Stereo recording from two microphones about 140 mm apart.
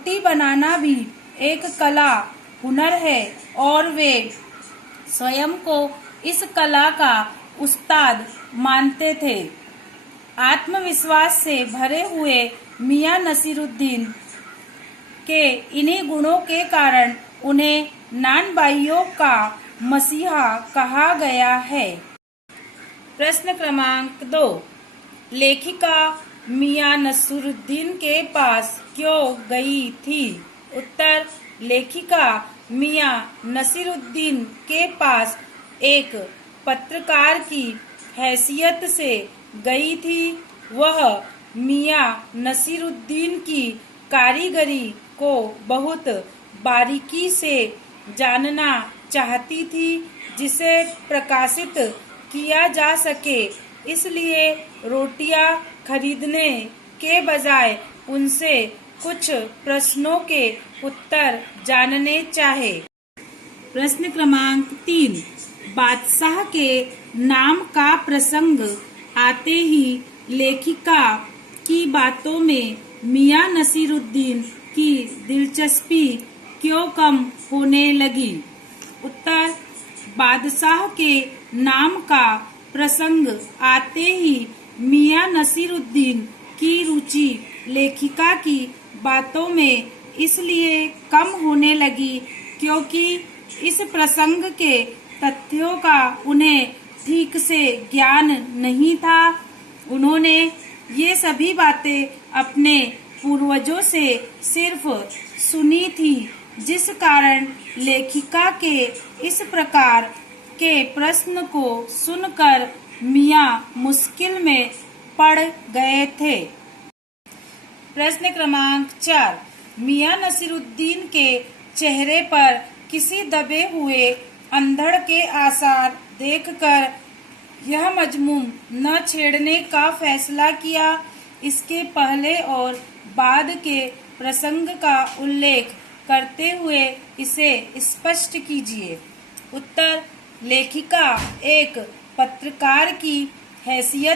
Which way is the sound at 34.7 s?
50° left (ahead or behind).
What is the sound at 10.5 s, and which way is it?
A woman's voice, 45° left (ahead or behind).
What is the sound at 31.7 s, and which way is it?
A woman's voice, 50° left (ahead or behind).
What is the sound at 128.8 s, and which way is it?
A woman's voice, 90° left.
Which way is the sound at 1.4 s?
40° left (ahead or behind).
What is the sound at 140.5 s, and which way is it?
Speech, 90° left.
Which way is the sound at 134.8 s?
90° left.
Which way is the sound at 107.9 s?
60° left (ahead or behind).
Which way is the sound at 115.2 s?
60° left (ahead or behind).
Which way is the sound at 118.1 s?
75° left (ahead or behind).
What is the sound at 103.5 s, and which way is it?
A woman's voice, 60° left (ahead or behind).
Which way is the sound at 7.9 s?
45° left (ahead or behind).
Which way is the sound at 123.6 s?
90° left.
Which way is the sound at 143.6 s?
90° left.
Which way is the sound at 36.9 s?
55° left (ahead or behind).